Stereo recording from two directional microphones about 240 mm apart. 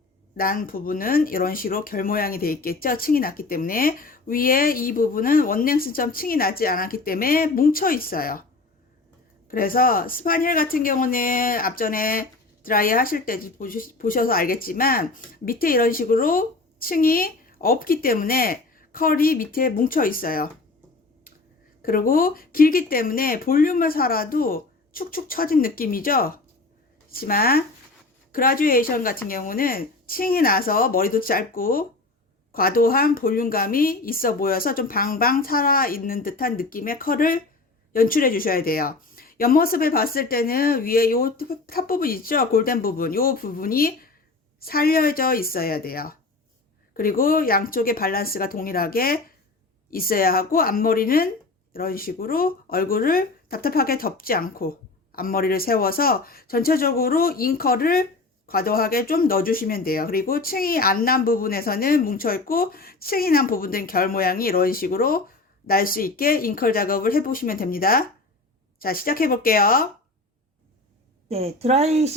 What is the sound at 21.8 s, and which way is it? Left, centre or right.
Speech, left.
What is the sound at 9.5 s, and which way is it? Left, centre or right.
Speech, left.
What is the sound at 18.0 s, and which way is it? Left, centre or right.
Speech, left.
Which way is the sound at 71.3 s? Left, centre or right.
Right.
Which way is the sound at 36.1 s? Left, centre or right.
Left.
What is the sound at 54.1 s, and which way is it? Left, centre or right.
Speech, left.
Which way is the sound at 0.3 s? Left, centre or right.
Left.